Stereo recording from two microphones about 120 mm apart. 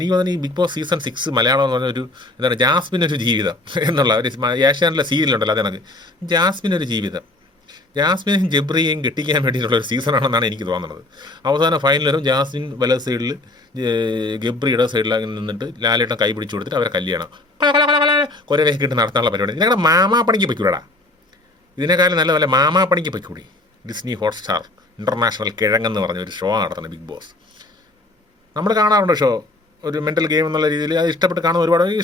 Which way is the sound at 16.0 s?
35° right (ahead or behind).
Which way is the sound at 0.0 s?
35° right (ahead or behind).